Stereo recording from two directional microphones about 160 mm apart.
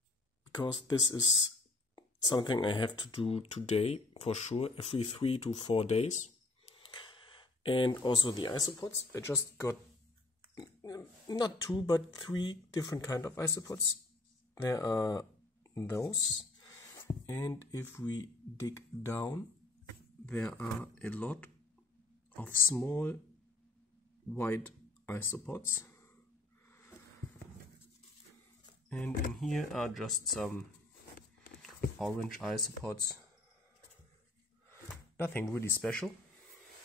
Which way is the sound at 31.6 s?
Centre (ahead or behind).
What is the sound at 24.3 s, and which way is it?
Speech, 10° left (ahead or behind).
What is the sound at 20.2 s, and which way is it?
Speech, 5° left (ahead or behind).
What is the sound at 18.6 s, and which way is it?
Speech, 15° left (ahead or behind).